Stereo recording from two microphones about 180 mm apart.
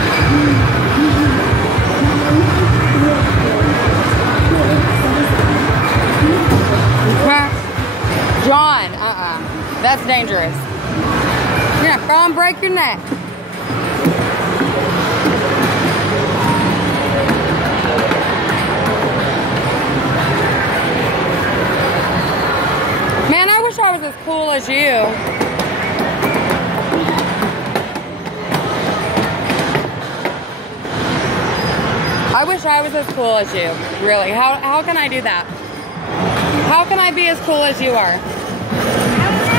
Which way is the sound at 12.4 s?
15° left (ahead or behind).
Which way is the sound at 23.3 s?
25° left (ahead or behind).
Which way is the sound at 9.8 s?
25° left (ahead or behind).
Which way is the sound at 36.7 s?
35° left (ahead or behind).